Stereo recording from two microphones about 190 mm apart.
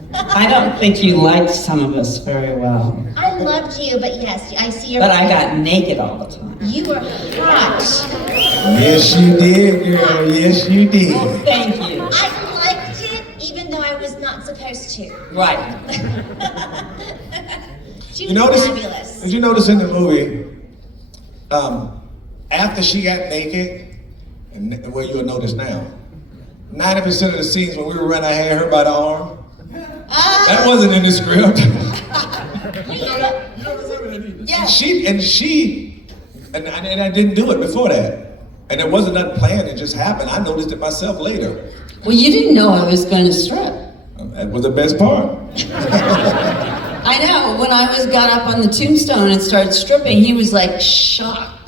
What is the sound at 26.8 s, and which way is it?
A man's voice, 30° left (ahead or behind).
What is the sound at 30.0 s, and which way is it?
A man's voice, 30° left (ahead or behind).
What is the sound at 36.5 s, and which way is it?
A man's voice, 30° left (ahead or behind).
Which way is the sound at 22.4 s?
30° left (ahead or behind).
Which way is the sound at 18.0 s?
30° left (ahead or behind).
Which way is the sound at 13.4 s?
30° left (ahead or behind).